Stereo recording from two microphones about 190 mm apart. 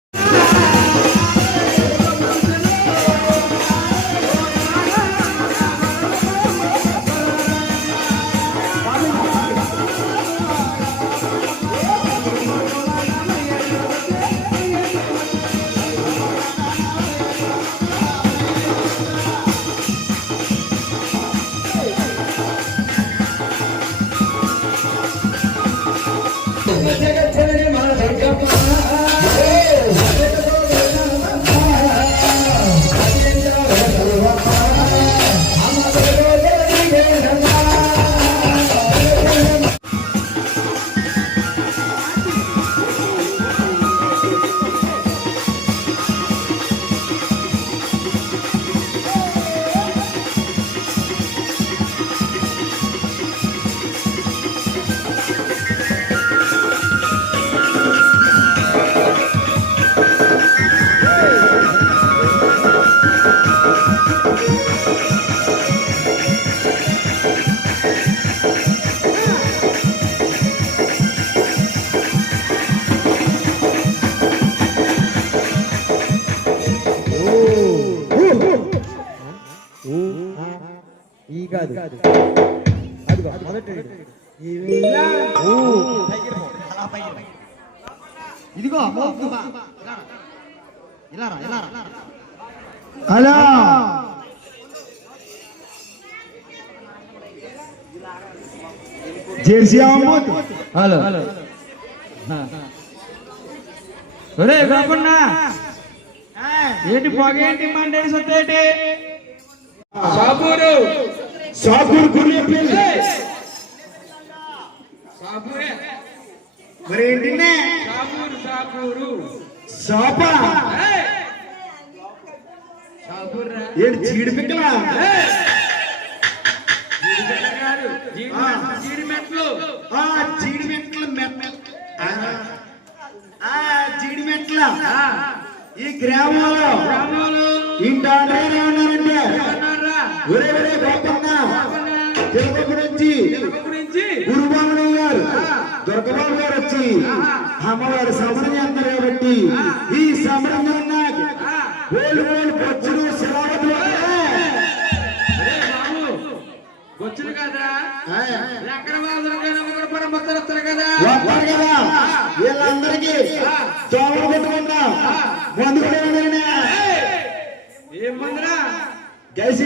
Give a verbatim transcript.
ఇదిగో hello Jersey Ahmed hello ఒరే గోపన్న ఏంటి పొగేంటి మండే సొత్తేటి సాబూరు సాబూరు గురి సాబూరే మరేంటినే సాబూరు సాబూరు సాపా సాబూరా ఏంటి చీడి పిక్కలా జీడి మెట్లు ఆ జీడి మెట్లు మెట్లు ఆ జీడి మెట్ల ఈ గ్రామంలో గ్రామంలో ఇంటారే ఉన్నారంటే ఒరే ఒరే గోపన్న తెలుగు గురించి గురించి గురుబాబు గారు దుర్గబాబు గారు వచ్చి అమ్మవారి సమరం చేస్తారు కాబట్టి ఈ సమరం ఓళ్ళు ఓళ్ళు బొచ్చులు శిలావతులు బొచ్చులు కదా కదా వీళ్ళందరికీ తోమలు కొట్టుకుంటా మందు ఏం మందురా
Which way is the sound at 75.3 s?
35° right (ahead or behind).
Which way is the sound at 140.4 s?
70° left (ahead or behind).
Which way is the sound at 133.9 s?
70° left (ahead or behind).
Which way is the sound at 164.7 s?
70° left (ahead or behind).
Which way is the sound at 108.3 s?
20° right (ahead or behind).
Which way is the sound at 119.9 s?
65° left (ahead or behind).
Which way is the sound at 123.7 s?
65° left (ahead or behind).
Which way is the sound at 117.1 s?
65° left (ahead or behind).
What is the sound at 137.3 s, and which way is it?
Music, 70° left (ahead or behind).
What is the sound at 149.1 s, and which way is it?
A man's voice, 65° left (ahead or behind).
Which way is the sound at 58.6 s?
50° right (ahead or behind).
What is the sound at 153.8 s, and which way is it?
Music, 65° left (ahead or behind).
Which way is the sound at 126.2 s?
70° left (ahead or behind).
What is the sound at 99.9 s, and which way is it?
A man's voice, 40° right (ahead or behind).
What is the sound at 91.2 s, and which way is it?
A man's voice, 40° right (ahead or behind).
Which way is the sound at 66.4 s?
65° right (ahead or behind).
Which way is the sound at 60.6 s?
60° right (ahead or behind).